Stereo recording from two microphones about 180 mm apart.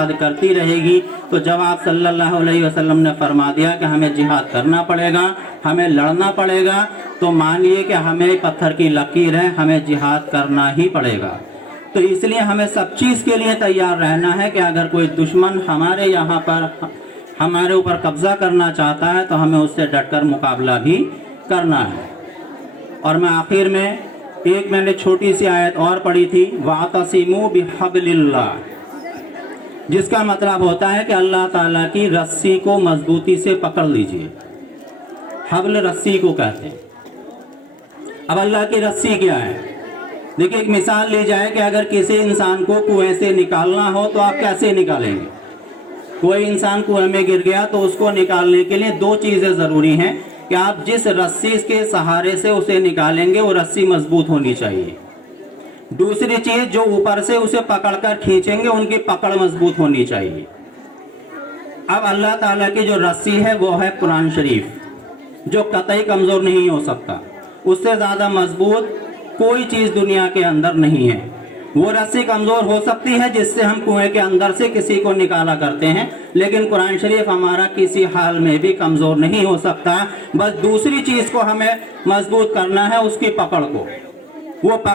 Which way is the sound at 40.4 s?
25° left (ahead or behind).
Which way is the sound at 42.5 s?
25° left (ahead or behind).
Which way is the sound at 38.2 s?
25° left (ahead or behind).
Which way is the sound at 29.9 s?
25° left (ahead or behind).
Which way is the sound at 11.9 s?
25° left (ahead or behind).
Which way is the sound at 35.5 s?
25° left (ahead or behind).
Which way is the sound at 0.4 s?
25° left (ahead or behind).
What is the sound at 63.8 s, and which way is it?
A man's voice, 25° left (ahead or behind).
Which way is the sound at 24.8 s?
25° left (ahead or behind).